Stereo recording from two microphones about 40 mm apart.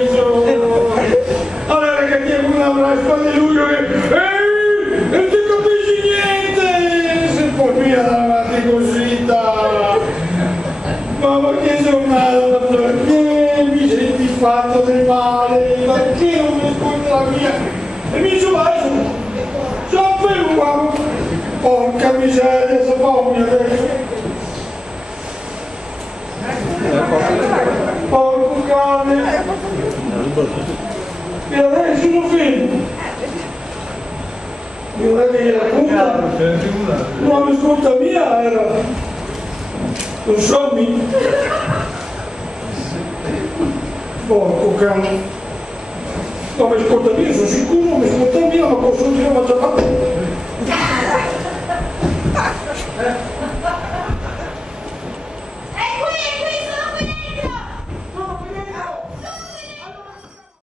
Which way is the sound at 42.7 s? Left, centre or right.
Centre.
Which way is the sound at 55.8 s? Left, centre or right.
Right.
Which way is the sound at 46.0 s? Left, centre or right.
Right.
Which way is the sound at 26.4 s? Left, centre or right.
Centre.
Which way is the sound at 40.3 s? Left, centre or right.
Right.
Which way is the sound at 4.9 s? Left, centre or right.
Right.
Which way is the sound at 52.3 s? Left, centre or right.
Centre.